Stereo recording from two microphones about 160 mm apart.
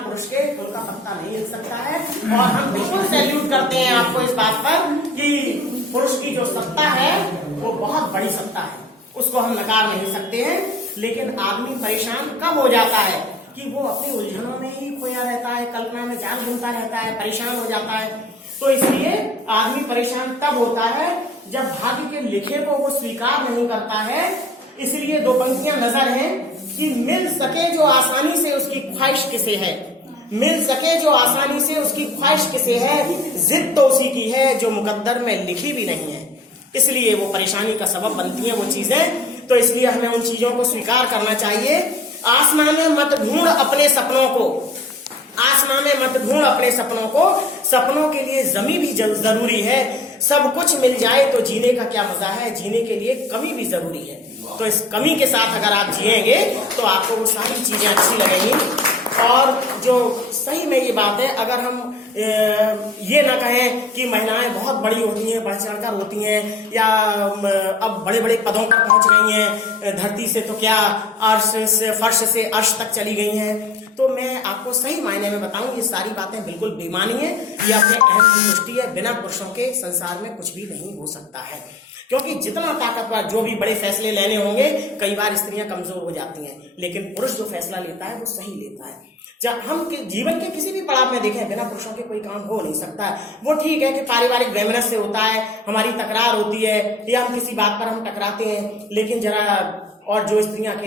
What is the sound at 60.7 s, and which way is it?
A man's voice, 10° right (ahead or behind).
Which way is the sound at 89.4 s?
15° right (ahead or behind).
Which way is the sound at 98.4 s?
15° right (ahead or behind).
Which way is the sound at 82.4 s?
20° right (ahead or behind).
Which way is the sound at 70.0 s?
15° right (ahead or behind).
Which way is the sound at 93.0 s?
15° right (ahead or behind).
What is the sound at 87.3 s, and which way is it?
A woman's voice, 20° right (ahead or behind).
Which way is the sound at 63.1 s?
15° right (ahead or behind).